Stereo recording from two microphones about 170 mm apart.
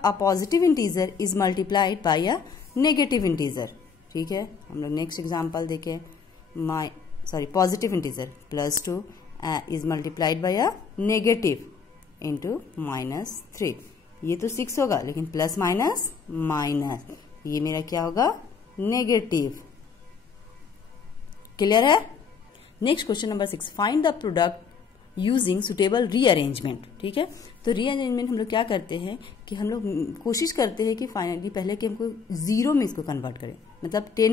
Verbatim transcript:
a positive integer is multiplied by a negative integer. ठीक है, हम लोग नेक्स्ट एग्जाम्पल देखें. माई sorry positive integer plus two is multiplied by a negative into minus three. ये तो six होगा, लेकिन प्लस माइनस माइनस, ये मेरा क्या होगा, नेगेटिव. क्लियर है. Next question number six, find the product using suitable rearrangement. ठीक है, तो रीअरेंजमेंट हम लोग क्या करते हैं कि हम लोग कोशिश करते हैं कि फाइनली पहले कि हमको जीरो में इसको कन्वर्ट करें, मतलब टेन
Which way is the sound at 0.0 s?
20° left (ahead or behind).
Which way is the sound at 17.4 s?
20° left (ahead or behind).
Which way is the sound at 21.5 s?
25° left (ahead or behind).